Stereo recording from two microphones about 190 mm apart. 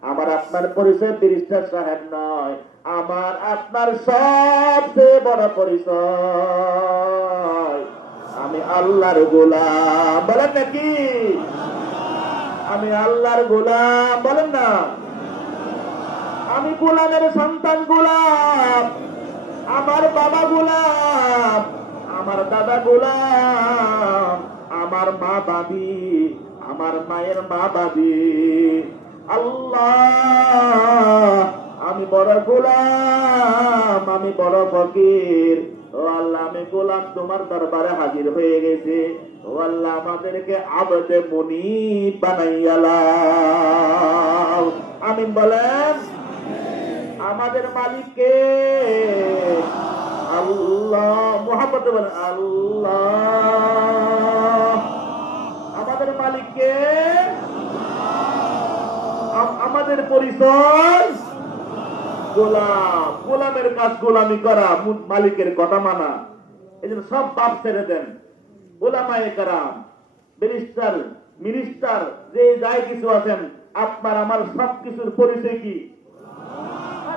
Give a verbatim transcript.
আমার আপনার পরিচয় ব্যারিস্টার সাহেব নয়, আমার আপনার সবচেয়ে বড় পরিচয় আমি আল্লাহর গোলাম। বলেন নাকি আমি আল্লাহর গোলাম? বলেন না আমি গোলামের সন্তান, গোলাম। আমার বাবা গোলাম, আমার দাদা গোলাম, আমার মা বাবি, আমার মায়ের মা বাবি। আল্লাহ আমি বড় গোলাম, আমি বড় ফকির। ও আল্লাহ আমি গোলাম তোমার দরবারে হাজির হয়ে গেছে। ও আল্লাহ আমাদেরকে আবদে মুনিব বানাইয়া দাও। আমিন বলেন। আমাদের মালিককে আল্লাহ, মুহাম্মদ বলেন আল্লাহ। আমাদের মালিককে, আমাদের পরিচয় গোলাম। গোলামের কাজ গোলামি করা, মালিকের কথা মানা। এই জন্য সব পাপ ছেড়ে দেন। ওলামায়ে কেরাম, ব্যারিস্টার, মিনিস্টার, যে যাই কিছু আছেন, আপনার আমার সব কিছুর পরিচয় কি?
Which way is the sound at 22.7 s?
20° left (ahead or behind).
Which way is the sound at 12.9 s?
20° left (ahead or behind).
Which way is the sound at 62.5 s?
20° left (ahead or behind).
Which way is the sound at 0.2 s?
20° left (ahead or behind).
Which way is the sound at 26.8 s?
15° left (ahead or behind).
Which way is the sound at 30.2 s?
15° left (ahead or behind).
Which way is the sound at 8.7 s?
20° left (ahead or behind).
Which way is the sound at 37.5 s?
15° left (ahead or behind).